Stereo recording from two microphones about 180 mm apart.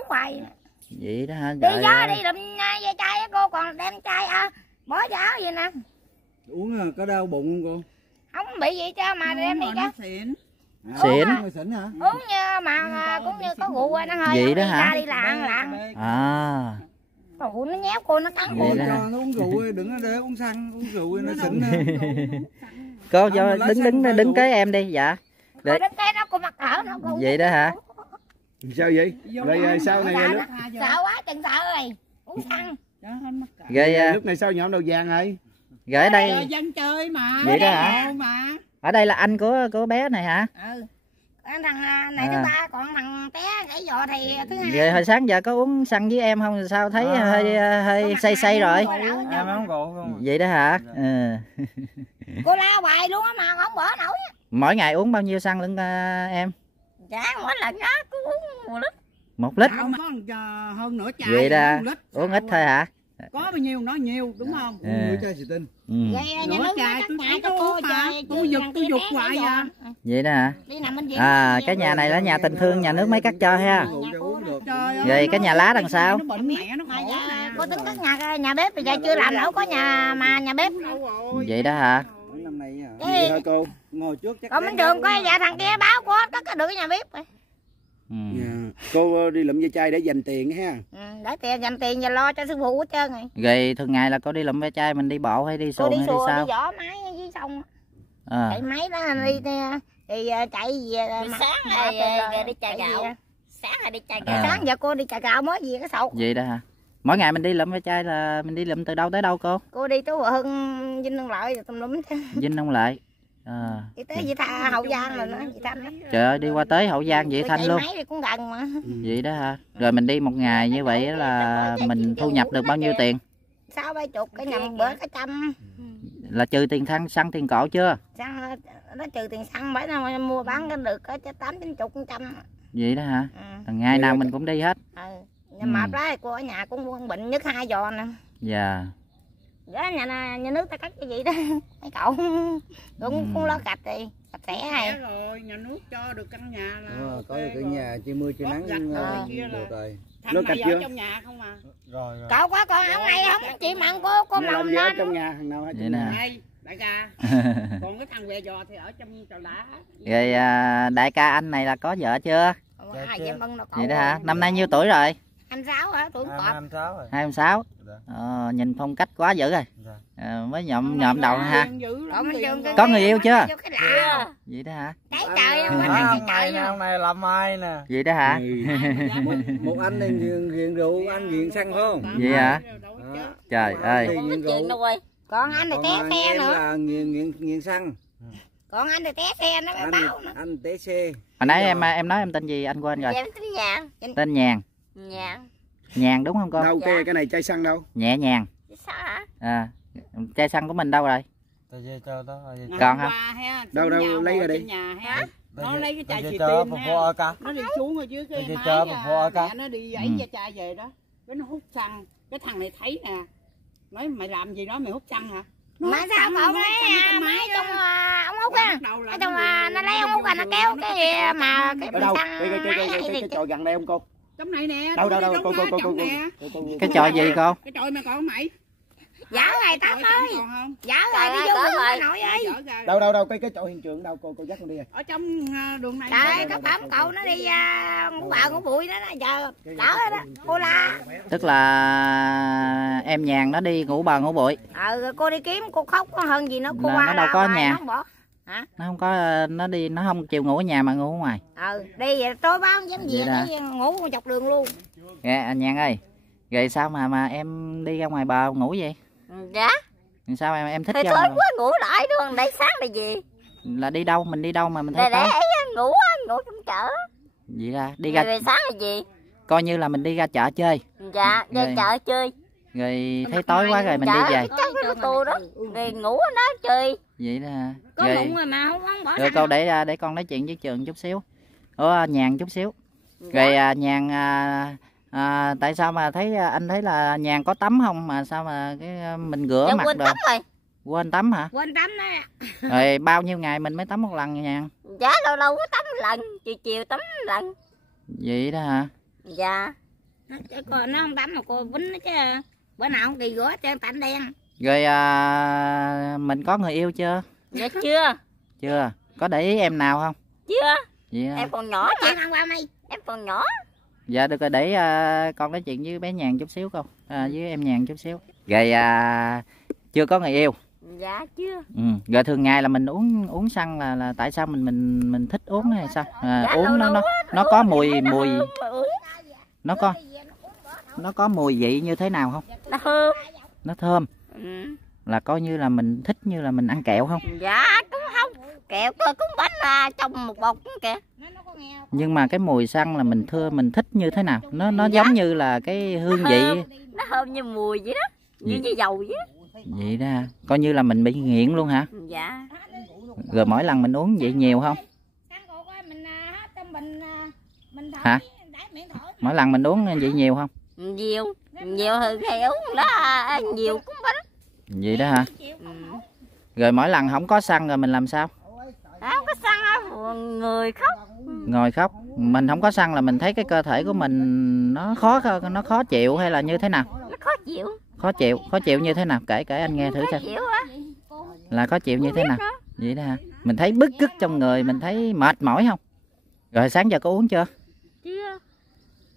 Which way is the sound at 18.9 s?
65° right (ahead or behind).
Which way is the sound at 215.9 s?
50° left (ahead or behind).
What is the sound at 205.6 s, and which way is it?
Speech, 35° right (ahead or behind).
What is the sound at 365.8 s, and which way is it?
Speech, 35° right (ahead or behind).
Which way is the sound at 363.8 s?
Centre (ahead or behind).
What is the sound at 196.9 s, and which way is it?
Speech, 75° right (ahead or behind).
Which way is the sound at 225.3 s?
55° right (ahead or behind).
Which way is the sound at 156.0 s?
60° right (ahead or behind).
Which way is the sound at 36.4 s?
30° right (ahead or behind).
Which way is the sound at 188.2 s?
45° left (ahead or behind).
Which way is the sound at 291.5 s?
60° left (ahead or behind).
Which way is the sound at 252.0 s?
10° left (ahead or behind).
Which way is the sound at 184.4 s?
25° right (ahead or behind).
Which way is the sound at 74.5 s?
50° right (ahead or behind).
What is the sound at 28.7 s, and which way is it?
Speech, 70° right (ahead or behind).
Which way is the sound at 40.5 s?
45° left (ahead or behind).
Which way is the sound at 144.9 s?
60° right (ahead or behind).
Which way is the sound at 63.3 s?
55° right (ahead or behind).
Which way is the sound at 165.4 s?
60° left (ahead or behind).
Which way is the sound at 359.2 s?
5° right (ahead or behind).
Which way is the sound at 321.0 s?
10° left (ahead or behind).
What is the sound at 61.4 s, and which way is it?
Speech, centre (ahead or behind).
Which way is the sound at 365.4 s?
35° right (ahead or behind).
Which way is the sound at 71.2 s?
5° left (ahead or behind).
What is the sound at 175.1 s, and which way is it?
A woman's voice, 60° left (ahead or behind).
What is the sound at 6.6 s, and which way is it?
Speech, 65° right (ahead or behind).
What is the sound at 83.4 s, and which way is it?
Speech, 50° right (ahead or behind).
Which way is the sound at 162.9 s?
55° left (ahead or behind).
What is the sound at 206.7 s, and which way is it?
A woman's voice, 40° right (ahead or behind).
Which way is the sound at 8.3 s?
Centre (ahead or behind).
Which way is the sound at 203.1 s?
35° right (ahead or behind).